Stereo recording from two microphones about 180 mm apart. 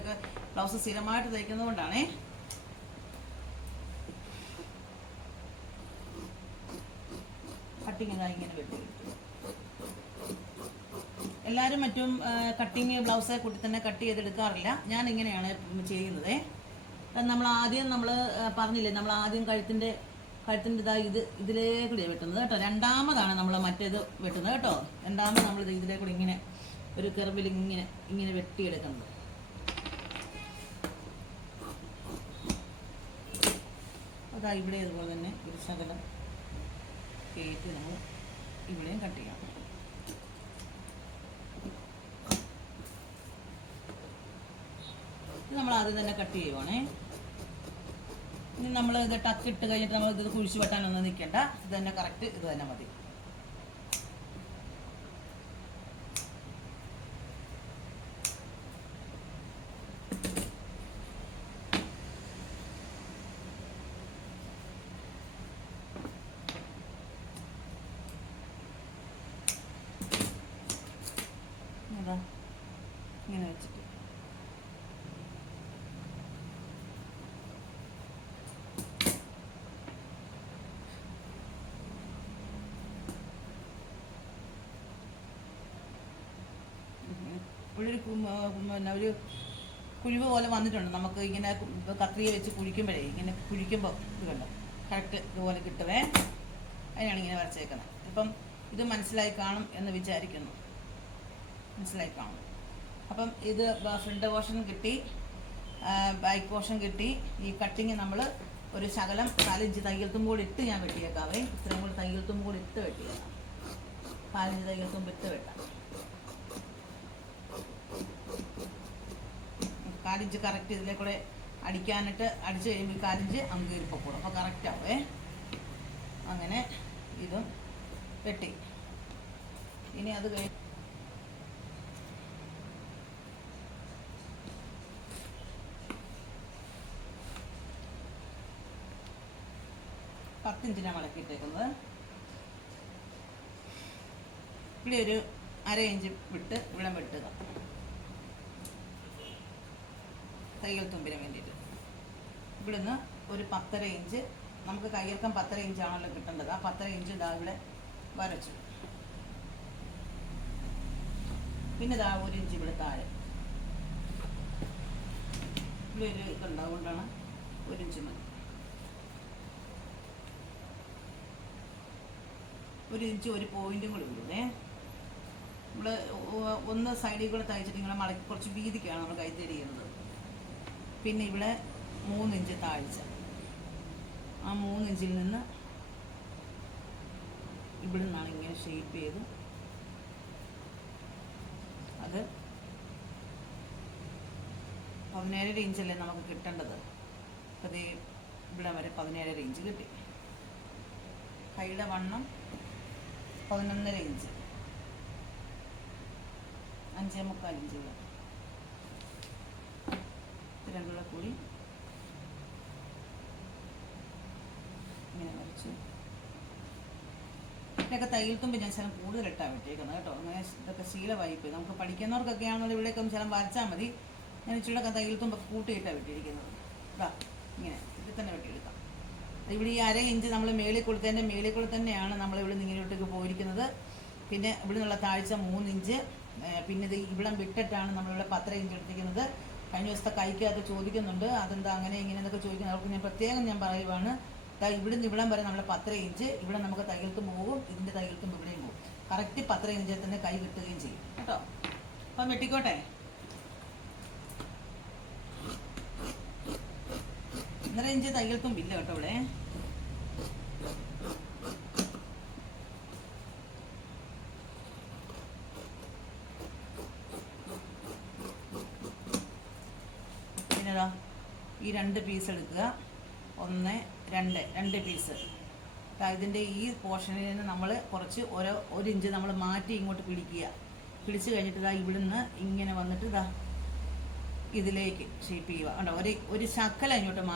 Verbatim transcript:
Blouse സ്ഥിരമായിട്ട് തയ്ക്കുന്നത് കൊണ്ടാണേ. Cutting ഇങ്ങനെ വെട്ടി എല്ലാവരും മറ്റും കട്ടിങ് ബ്ലൗസെ കൂട്ടി തന്നെ കട്ട് ചെയ്തെടുക്കാറില്ല. ഞാൻ ഇങ്ങനെയാണ് ചെയ്യുന്നത്. നമ്മൾ ആദ്യം നമ്മൾ പറഞ്ഞില്ലേ, നമ്മൾ ആദ്യം കഴുത്തിൻ്റെ കഴുത്തിൻ്റെ ഇതാ ഇത് ഇതിലേക്കൂടെ വെട്ടുന്നത് കേട്ടോ. രണ്ടാമതാണ് നമ്മൾ മറ്റേത് വെട്ടുന്നത് കേട്ടോ. രണ്ടാമത് നമ്മൾ ഇതിലേക്കൂടെ ഇങ്ങനെ ഒരു കർവിൽ ഇങ്ങനെ ഇങ്ങനെ വെട്ടിയെടുക്കുന്നത്. അതാ ഇവിടെ അതുപോലെ തന്നെ ഒരു ശകലം കയറ്റി നമ്മൾ ഇവിടെയും കട്ട് ചെയ്യാം. ഇത് നമ്മൾ ആദ്യം തന്നെ കട്ട് ചെയ്യുവാണേ. ഇനി നമ്മൾ ഇത് ടക്ക് ഇട്ട് കഴിഞ്ഞിട്ട് നമ്മൾ ഇത് കുഴിച്ചു വെട്ടാനൊന്നും നിൽക്കണ്ട. ഇത് തന്നെ കറക്റ്റ് ഇത് തന്നെ മതി. ഇങ്ങനെ വെച്ചിട്ട് ഇവിടെ ഒരു പിന്നെ ഒരു കുഴിവ് പോലെ വന്നിട്ടുണ്ട്. നമുക്ക് ഇങ്ങനെ കത്രിക വെച്ച് കുഴിക്കുമ്പോഴേ ഇങ്ങനെ കുഴിക്കുമ്പോൾ ഇത് കണ്ടോ കറക്റ്റ് ഇതുപോലെ കിട്ടുവേ. അതിനാണ് ഇങ്ങനെ വരച്ചേക്കുന്നത്. ഇപ്പം ഇത് മനസ്സിലായി കാണും എന്ന് വിചാരിക്കുന്നു. മനസ്സിലായി കാണും. അപ്പം ഇത് ഫ്രണ്ട് പോർഷൻ കിട്ടി, ബാക്ക് പോർഷൻ കിട്ടി. ഈ കട്ടിങ് നമ്മൾ ഒരു ശകലം കാലിഞ്ച് തയ്യൽത്തും കൂടി ഇട്ട് ഞാൻ വെട്ടിയേക്കാവേ. ഇത്രയും കൂടി തയ്യൽത്തും കൂടി ഇട്ട് വെട്ടിയേക്കാം. കാലിഞ്ച് തയ്യൽത്തും ഇട്ട് വെട്ടാം. കാലിഞ്ച് കറക്റ്റ് ഇതിലെ കൂടെ അടിക്കാനായിട്ട് അടിച്ചു കഴിയുമ്പോൾ ഈ കാലിഞ്ച് അങ്ങ് കയറിപ്പോടും. അപ്പോൾ കറക്റ്റ് ആവേ. അങ്ങനെ ഇതും വെട്ടി. ഇനി അത് കഴിഞ്ഞ് പത്തിഞ്ചിനാണ് മടക്കിയിട്ടേക്കുന്നത്. ഇവിടെ ഒരു അര ഇഞ്ച് വിട്ട് ഇവിടെ വെട്ടുക, തയ്യൽ തുമ്പിന് വേണ്ടിയിട്ട്. ഇവിടുന്ന് ഒരു പത്തര ഇഞ്ച്, നമുക്ക് കയ്യിറക്കം പത്തര ഇഞ്ചാണല്ലോ കിട്ടേണ്ടത്. ആ പത്തര ഇഞ്ച് ഇതാ ഇവിടെ വരച്ചു. പിന്നെ ഇതാ ഒരു ഇഞ്ച് ഇവിടെ താഴെ ഇവിടെ ഒരു ഇതുണ്ടാവുകൊണ്ടാണ് ഒരു ഇഞ്ച് മതി. ഒരു ഇഞ്ച് ഒരു പോയിന്റും കൂടി ഇടുന്നേ. നമ്മൾ ഒന്ന് സൈഡിൽ കൂടെ തയ്ച്ചിട്ട് ഇങ്ങനെ മടക്കി കുറച്ച് വീതിക്കാണ് നമ്മൾ കൈത്തടി ചെയ്യുന്നത്. പിന്നെ ഇവിടെ മൂന്നിഞ്ച് താഴ്ച, ആ മൂന്നിഞ്ചിൽ നിന്ന് ഇവിടെ നിന്നാണ് ഇങ്ങനെ ഷേപ്പ് ചെയ്ത് അത് പതിനേഴര ഇഞ്ചല്ലേ നമുക്ക് കിട്ടേണ്ടത്. അപ്പം അത് ഇവിടെ വരെ പതിനേഴര ഇഞ്ച് കിട്ടി. കൈയുടെ വണ്ണം പതിനൊന്നര ഇഞ്ച്, അഞ്ചേ മുക്കാൽ ഇഞ്ച് ഇവിടെ രണ്ടുകൂടെ കൂടി ഇങ്ങനെ വരച്ചു. ഇതൊക്കെ തയ്യൽ തുമ്പ് ഞാൻ ശരം കൂടുതലിട്ടാണ് വിട്ടേക്കുന്നത് കേട്ടോ. അങ്ങനെ ഇതൊക്കെ ശീലമായിപ്പോയി. നമുക്ക് പഠിക്കുന്നവർക്കൊക്കെ ആണെന്നുണ്ടെങ്കിൽ ഇവിടെയൊക്കെ ശരം വരച്ചാൽ മതി. ഞാൻ ഇച്ചിരിയൊക്കെ തയ്യൽ തുമ്പൊക്കെ കൂട്ടിയിട്ടാണ് വിട്ടിരിക്കുന്നത്. ഇതാ ഇങ്ങനെ ഇതിൽ തന്നെ വെട്ടിയെടുക്കാം. ഇവിടെ ഈ അര ഇഞ്ച് നമ്മൾ മേളിൽ കൊടുത്തതിൻ്റെ മേളിൽ കൂടെ തന്നെയാണ് നമ്മൾ ഇവിടെ നിന്ന് ഇങ്ങോട്ടേക്ക് പോയിരിക്കുന്നത്. പിന്നെ ഇവിടെ നിന്നുള്ള താഴ്ച മൂന്നിഞ്ച്. പിന്നെ ഇത് ഇവിടം വിട്ടിട്ടാണ് നമ്മളിവിടെ പത്തര ഇഞ്ച് എടുത്തിരിക്കുന്നത്. കഴിഞ്ഞ ദിവസത്തെ കൈക്കകത്ത് ചോദിക്കുന്നുണ്ട് അതെന്താ അങ്ങനെ ഇങ്ങനെ എന്നൊക്കെ ചോദിക്കുന്നത്. അവർക്ക് ഞാൻ പ്രത്യേകം ഞാൻ പറയുവാണ്, ഇവിടെ നിന്ന് ഇവിടം വരെ നമ്മൾ പത്തര ഇഞ്ച്, ഇവിടെ നമുക്ക് തയ്യൽത്തും പോകും, ഇതിൻ്റെ തയ്യൽത്തും ഇവിടെയും പോകും. കറക്റ്റ് പത്തര ഇഞ്ചിൽ തന്നെ കൈ കിട്ടുകയും ചെയ്യും കേട്ടോ. അപ്പം വെട്ടിക്കോട്ടെ. ഒന്നര ഇഞ്ച് തയ്യൽത്തും ഇല്ല കേട്ടോ ഇവിടെ. പിന്നെതാ ഈ രണ്ട് പീസ് എടുക്കുക. ഒന്ന് രണ്ട് രണ്ട് പീസ്. ഇതിൻ്റെ ഈ പോർഷനിൽ നിന്ന് നമ്മൾ കുറച്ച് ഓരോ ഒരു ഇഞ്ച് നമ്മൾ മാറ്റി ഇങ്ങോട്ട് പിടിക്കുക. പിടിച്ച് കഴിഞ്ഞിട്ട് ഇതാ ഇവിടുന്ന് ഇങ്ങനെ വന്നിട്ട് ഇതാ ഇതിലേക്ക് ഷേപ്പ് ചെയ്യുക. കണ്ടോ, ഒരു ഒരു ശക്കല ഇങ്ങോട്ട്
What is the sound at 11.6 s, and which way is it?
Speech, 40° left (ahead or behind).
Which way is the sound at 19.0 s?
35° left (ahead or behind).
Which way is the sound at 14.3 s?
50° left (ahead or behind).